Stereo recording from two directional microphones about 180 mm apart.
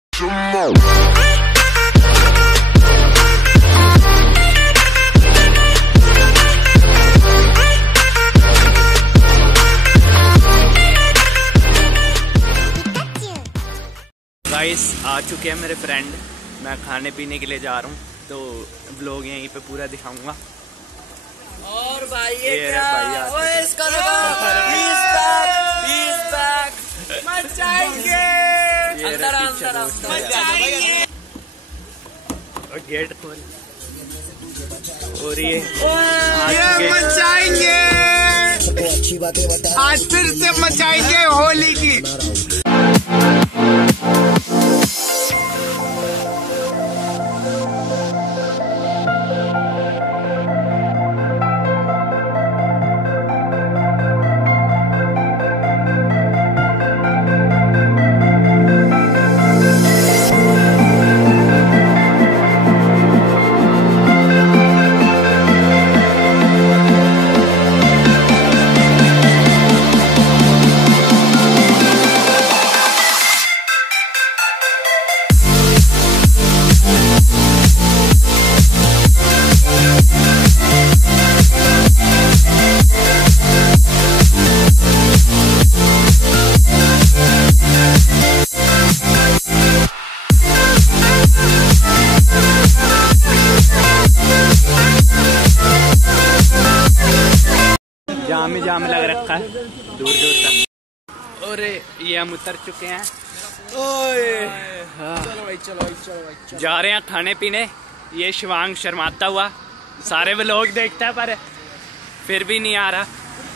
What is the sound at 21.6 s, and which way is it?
A man's voice, 50° left (ahead or behind).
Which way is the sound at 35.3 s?
15° left (ahead or behind).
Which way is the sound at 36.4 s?
10° right (ahead or behind).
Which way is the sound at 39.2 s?
55° left (ahead or behind).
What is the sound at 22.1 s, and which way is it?
Speech, 25° left (ahead or behind).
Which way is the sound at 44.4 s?
Centre (ahead or behind).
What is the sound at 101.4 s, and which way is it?
Speech, 5° left (ahead or behind).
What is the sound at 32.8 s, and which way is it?
Speech, 5° left (ahead or behind).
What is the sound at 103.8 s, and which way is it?
Speech, 35° left (ahead or behind).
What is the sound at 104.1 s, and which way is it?
Speech, 10° left (ahead or behind).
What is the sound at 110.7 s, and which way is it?
Speech, 10° left (ahead or behind).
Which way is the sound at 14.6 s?
5° right (ahead or behind).